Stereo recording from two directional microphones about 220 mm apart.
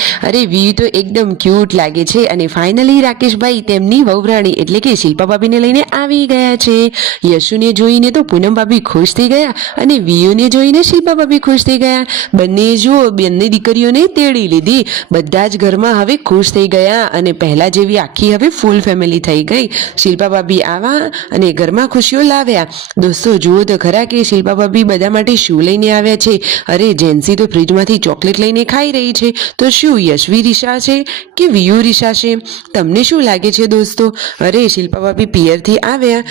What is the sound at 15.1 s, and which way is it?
Speech, 35° right (ahead or behind).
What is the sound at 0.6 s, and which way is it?
Speech, 35° right (ahead or behind).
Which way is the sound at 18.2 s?
35° right (ahead or behind).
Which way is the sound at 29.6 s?
35° right (ahead or behind).